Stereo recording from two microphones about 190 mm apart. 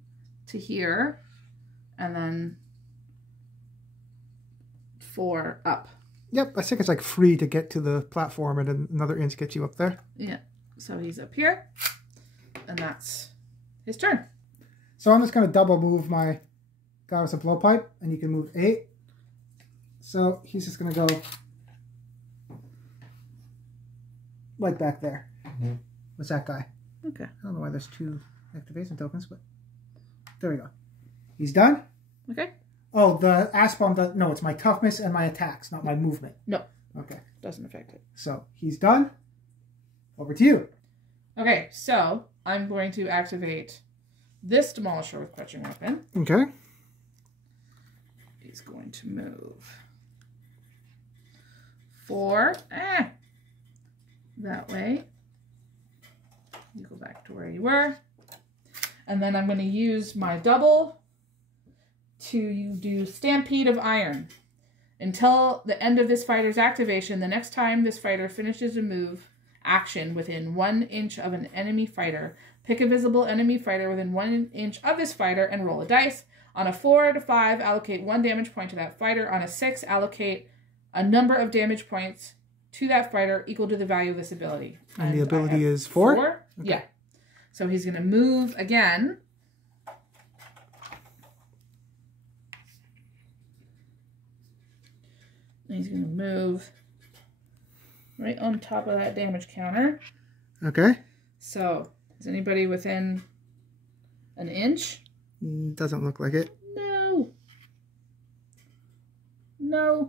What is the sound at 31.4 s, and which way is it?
Speech, 45° left (ahead or behind).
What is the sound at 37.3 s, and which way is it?
Speech, centre (ahead or behind).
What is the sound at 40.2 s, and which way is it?
Speech, 55° left (ahead or behind).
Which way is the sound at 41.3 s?
90° right.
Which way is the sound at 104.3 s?
60° right (ahead or behind).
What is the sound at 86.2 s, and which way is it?
A woman's voice, 85° right.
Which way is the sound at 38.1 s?
45° left (ahead or behind).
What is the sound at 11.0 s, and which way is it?
Speech, 90° right.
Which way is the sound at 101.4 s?
65° right (ahead or behind).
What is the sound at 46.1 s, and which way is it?
Speech, 5° left (ahead or behind).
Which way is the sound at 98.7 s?
60° right (ahead or behind).